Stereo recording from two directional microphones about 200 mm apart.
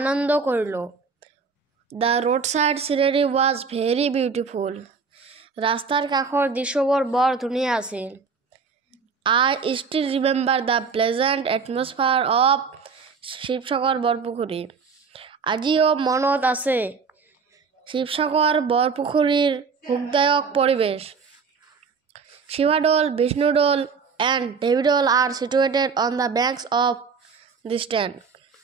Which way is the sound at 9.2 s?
25° right (ahead or behind).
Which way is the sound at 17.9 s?
25° right (ahead or behind).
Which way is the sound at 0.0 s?
5° right (ahead or behind).